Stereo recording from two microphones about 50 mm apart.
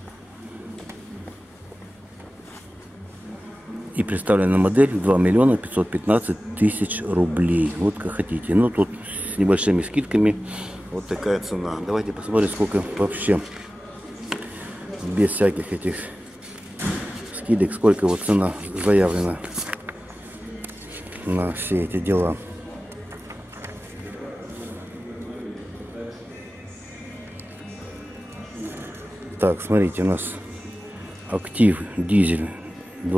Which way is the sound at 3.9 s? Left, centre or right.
Right.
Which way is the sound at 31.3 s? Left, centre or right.
Right.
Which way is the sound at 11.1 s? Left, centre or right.
Centre.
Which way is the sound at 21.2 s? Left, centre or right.
Right.